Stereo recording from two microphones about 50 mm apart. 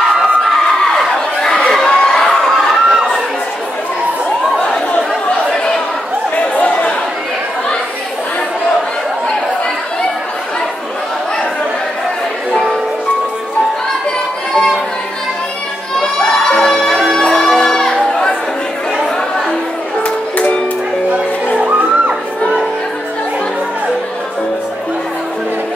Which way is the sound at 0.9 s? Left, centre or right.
Centre.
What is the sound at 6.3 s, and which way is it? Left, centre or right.
Chatter, left.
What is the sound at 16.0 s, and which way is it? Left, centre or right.
Music, centre.